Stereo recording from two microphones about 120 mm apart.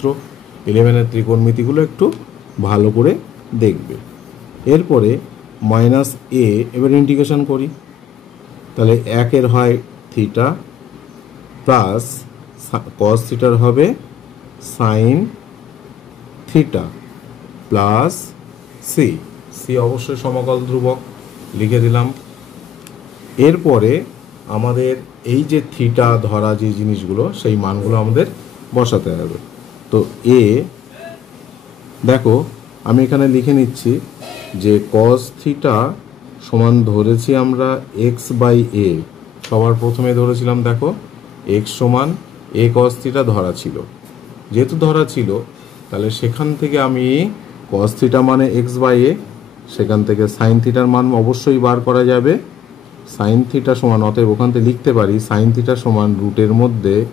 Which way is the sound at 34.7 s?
50° left (ahead or behind).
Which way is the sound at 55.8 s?
40° left (ahead or behind).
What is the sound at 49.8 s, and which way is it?
Speech, 30° left (ahead or behind).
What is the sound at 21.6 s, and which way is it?
Speech, centre (ahead or behind).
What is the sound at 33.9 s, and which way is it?
Speech, centre (ahead or behind).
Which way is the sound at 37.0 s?
55° left (ahead or behind).